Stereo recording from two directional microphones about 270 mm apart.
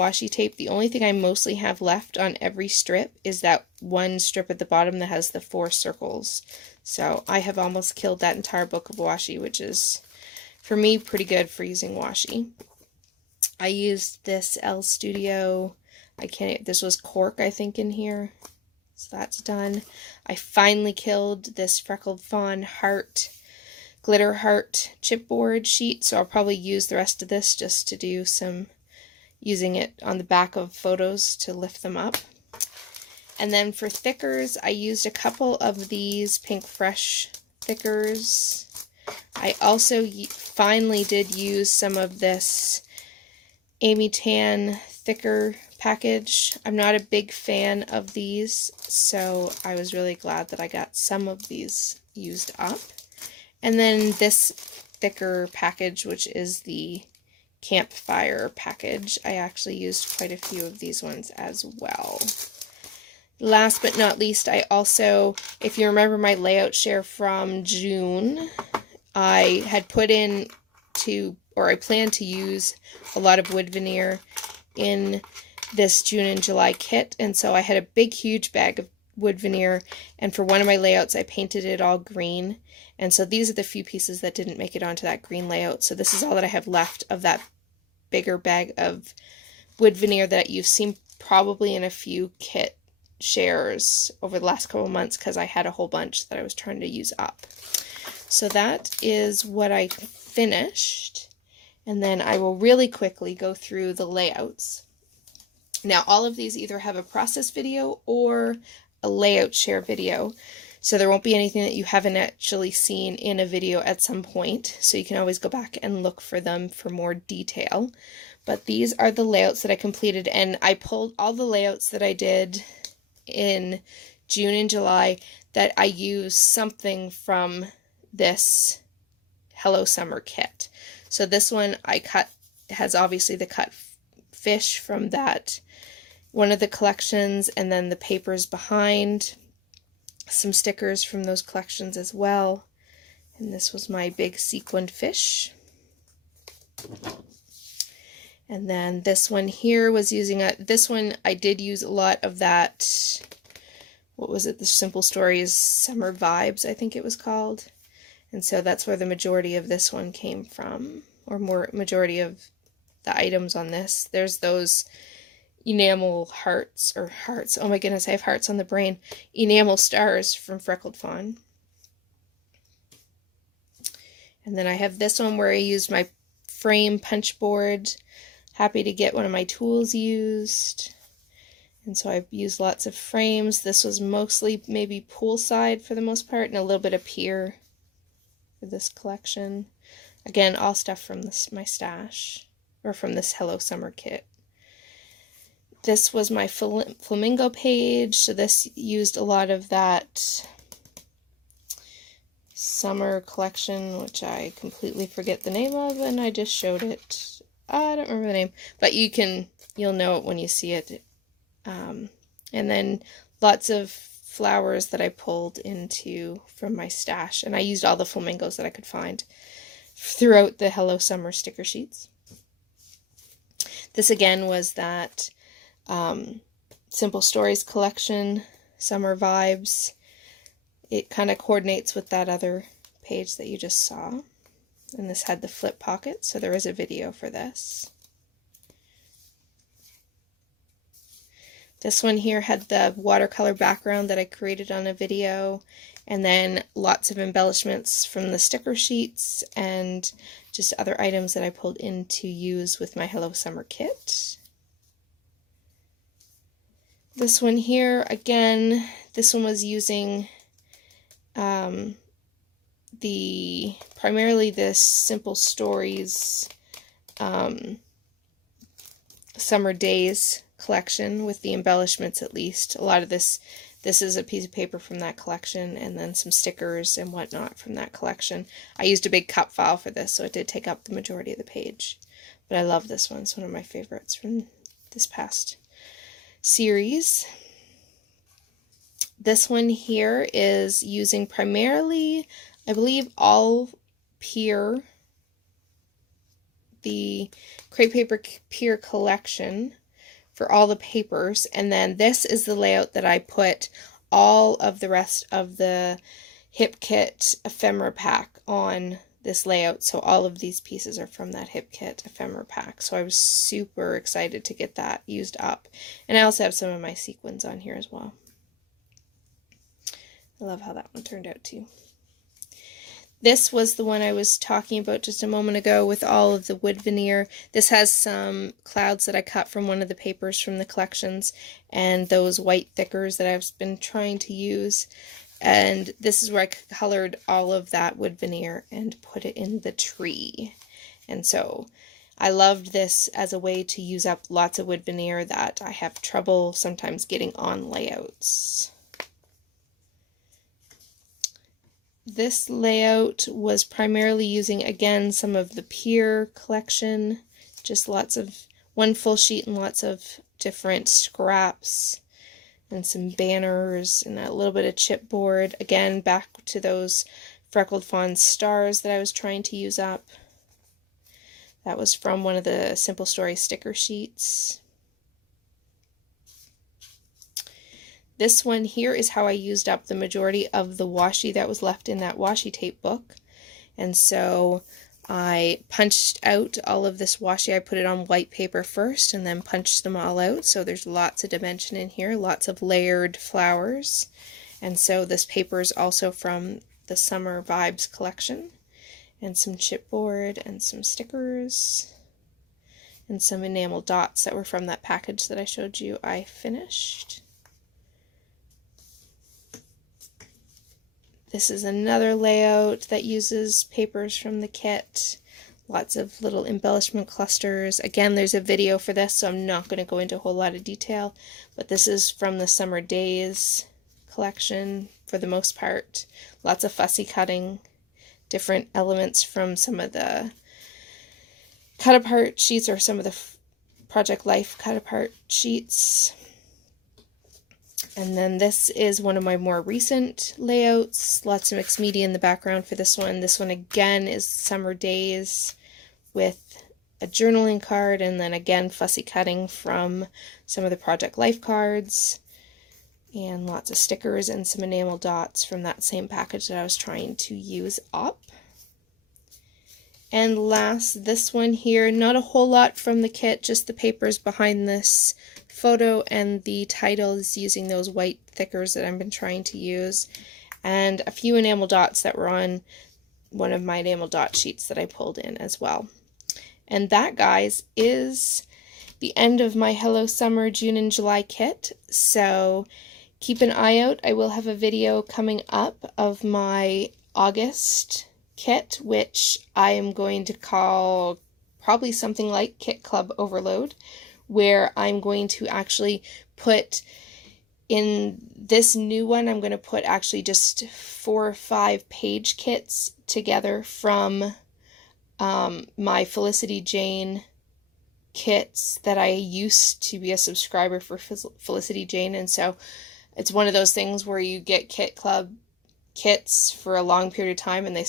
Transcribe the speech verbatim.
washi tape. The only thing I mostly have left on every strip is that one strip at the bottom that has the four circles. So I have almost killed that entire book of washi, which is, for me, pretty good for using washi. I used this Elle Studio, I can't, this was cork, I think, in here. So that's done. I finally killed this Freckled Fawn heart, glitter heart chipboard sheet, so I'll probably use the rest of this just to do some using it on the back of photos to lift them up. And then for thickers, I used a couple of these Pink Fresh thickers. I also finally did use some of this Amy Tan thicker package. I'm not a big fan of these, so I was really glad that I got some of these used up. And then this thicker package, which is the Campfire package. I actually used quite a few of these ones as well. Last but not least, I also, if you remember my layout share from June, I had put in to, or I planned to use a lot of wood veneer in this June and July kit, and so I had a big huge bag of wood veneer, and for one of my layouts I painted it all green, and so these are the few pieces that didn't make it onto that green layout. So this is all that I have left of that bigger bag of wood veneer that you've seen probably in a few kit shares over the last couple months, because I had a whole bunch that I was trying to use up. So that is what I finished, and then I will really quickly go through the layouts. Now all of these either have a process video or a layout share video, so there won't be anything that you haven't actually seen in a video at some point, so you can always go back and look for them for more detail. But these are the layouts that I completed, and I pulled all the layouts that I did in June and July that I used something from this Hello Summer kit. So this one I cut, has obviously the cut fish from that one of the collections, and then the papers behind, some stickers from those collections as well, and this was my big sequined fish. And then this one here was using a, this one I did use a lot of that, what was it, the Simple Stories Summer Vibes, I think it was called, and so that's where the majority of this one came from, or more majority of the items on this. There's those enamel hearts, or hearts, oh my goodness, I have hearts on the brain, enamel stars from Freckled Fawn. And then I have this one where I used my frame punch board. Happy to get one of my tools used. And so I've used lots of frames. This was mostly maybe poolside for the most part, and a little bit of pier for this collection. Again, all stuff from this, my stash, or from this Hello Summer kit. This was my flamingo page, so this used a lot of that summer collection, which I completely forget the name of, and I just showed it. I don't remember the name, but you can, you'll know it when you see it. Um, and then lots of flowers that I pulled into from my stash, and I used all the flamingos that I could find throughout the Hello Summer sticker sheets. This again was that um, Simple Stories collection, Summer Vibes. It kind of coordinates with that other page that you just saw. And this had the flip pocket, so there is a video for this. This one here had the watercolor background that I created on a video, and then lots of embellishments from the sticker sheets and just other items that I pulled in to use with my Hello Summer kit. This one here, again, this one was using um, the primarily this Simple Stories um, Summer Days collection with the embellishments, at least. A lot of this, this is a piece of paper from that collection, and then some stickers and whatnot from that collection. I used a big cut file for this, so it did take up the majority of the page. But I love this one. It's one of my favorites from this past series. This one here is using primarily, I believe, all Pier, the Crate Paper Pier collection for all the papers, and then this is the layout that I put all of the rest of the Hip Kit ephemera pack on this layout. So all of these pieces are from that Hip Kit ephemera pack. So I was super excited to get that used up. And I also have some of my sequins on here as well. I love how that one turned out too. This was the one I was talking about just a moment ago with all of the wood veneer. This has some clouds that I cut from one of the papers from the collections, and those white thickers that I've been trying to use. And this is where I colored all of that wood veneer and put it in the tree. And so I loved this as a way to use up lots of wood veneer that I have trouble sometimes getting on layouts. This layout was primarily using, again, some of the Pier collection, just lots of, one full sheet and lots of different scraps and some banners and a little bit of chipboard. Again, back to those Freckled Fawn stars that I was trying to use up. That was from one of the Simple Story sticker sheets. This one here is how I used up the majority of the washi that was left in that washi tape book. And so I punched out all of this washi. I put it on white paper first and then punched them all out. So there's lots of dimension in here, lots of layered flowers. And so this paper is also from the Summer Vibes collection. And some chipboard and some stickers and some enamel dots that were from that package that I showed you I finished. This is another layout that uses papers from the kit. Lots of little embellishment clusters. Again, there's a video for this, so I'm not going to go into a whole lot of detail, but this is from the Summer Days collection for the most part. Lots of fussy cutting, different elements from some of the cut apart sheets or some of the Project Life cut apart sheets. And then this is one of my more recent layouts. Lots of mixed media in the background for this one. This one again is Summer Days with a journaling card, and then again fussy cutting from some of the Project Life cards, and lots of stickers and some enamel dots from that same package that I was trying to use up. And last, this one here, not a whole lot from the kit, just the papers behind this photo, and the title is using those white thickers that I've been trying to use, and a few enamel dots that were on one of my enamel dot sheets that I pulled in as well. And that, guys, is the end of my Hello Summer June and July kit. So keep an eye out. I will have a video coming up of my August kit, which I am going to call probably something like Kit Club Overload, where I'm going to actually put in this new one, I'm going to put actually just four or five page kits together from um, my Felicity Jane kits that I used to be a subscriber for Felicity Jane. And so it's one of those things where you get Kit Club kits for a long period of time and they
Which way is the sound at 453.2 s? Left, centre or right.
Left.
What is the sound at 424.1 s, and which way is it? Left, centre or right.
Speech, left.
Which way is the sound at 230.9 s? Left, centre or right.
Left.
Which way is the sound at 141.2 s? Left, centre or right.
Left.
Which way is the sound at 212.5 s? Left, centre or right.
Left.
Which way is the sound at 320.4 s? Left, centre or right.
Left.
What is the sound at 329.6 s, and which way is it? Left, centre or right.
Speech, left.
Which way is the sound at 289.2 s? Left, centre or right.
Left.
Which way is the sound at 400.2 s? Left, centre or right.
Left.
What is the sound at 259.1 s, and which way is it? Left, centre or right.
Speech, left.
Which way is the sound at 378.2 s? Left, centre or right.
Left.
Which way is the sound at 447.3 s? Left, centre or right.
Left.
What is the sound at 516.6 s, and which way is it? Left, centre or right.
A woman's voice, left.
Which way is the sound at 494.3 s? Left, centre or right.
Left.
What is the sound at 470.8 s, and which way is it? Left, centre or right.
Speech, left.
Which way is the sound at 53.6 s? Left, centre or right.
Left.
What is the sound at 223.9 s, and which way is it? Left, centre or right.
Speech, left.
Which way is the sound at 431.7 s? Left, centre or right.
Left.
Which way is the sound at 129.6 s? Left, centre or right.
Left.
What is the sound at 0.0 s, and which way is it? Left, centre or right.
Speech, left.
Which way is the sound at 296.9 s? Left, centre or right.
Left.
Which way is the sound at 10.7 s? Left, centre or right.
Left.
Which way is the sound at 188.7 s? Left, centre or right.
Left.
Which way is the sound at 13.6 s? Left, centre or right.
Left.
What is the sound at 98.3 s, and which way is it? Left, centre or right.
Speech, left.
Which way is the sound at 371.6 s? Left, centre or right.
Left.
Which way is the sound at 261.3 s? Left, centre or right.
Left.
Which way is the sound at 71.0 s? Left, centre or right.
Left.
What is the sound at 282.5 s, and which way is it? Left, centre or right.
Speech, left.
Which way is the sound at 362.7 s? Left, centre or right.
Left.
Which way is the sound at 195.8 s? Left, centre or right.
Left.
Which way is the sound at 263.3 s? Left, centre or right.
Left.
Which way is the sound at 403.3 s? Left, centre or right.
Left.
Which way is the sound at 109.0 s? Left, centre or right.
Left.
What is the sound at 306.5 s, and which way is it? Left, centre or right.
Speech, left.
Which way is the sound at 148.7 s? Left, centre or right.
Left.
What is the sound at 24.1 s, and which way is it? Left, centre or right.
Speech, left.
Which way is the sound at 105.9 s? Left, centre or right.
Left.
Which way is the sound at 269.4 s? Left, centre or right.
Left.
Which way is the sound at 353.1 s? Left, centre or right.
Left.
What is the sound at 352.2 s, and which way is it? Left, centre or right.
Speech, left.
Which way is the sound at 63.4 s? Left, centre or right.
Left.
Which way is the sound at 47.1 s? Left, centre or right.
Left.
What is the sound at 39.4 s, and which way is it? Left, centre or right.
Speech, left.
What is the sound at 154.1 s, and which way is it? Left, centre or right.
Speech, left.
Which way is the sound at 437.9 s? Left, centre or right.
Left.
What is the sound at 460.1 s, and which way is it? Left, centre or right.
Speech, left.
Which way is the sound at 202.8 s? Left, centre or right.
Left.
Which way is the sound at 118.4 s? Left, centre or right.
Left.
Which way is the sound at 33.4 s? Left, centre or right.
Left.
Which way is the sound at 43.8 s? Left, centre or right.
Left.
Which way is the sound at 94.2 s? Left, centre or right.
Left.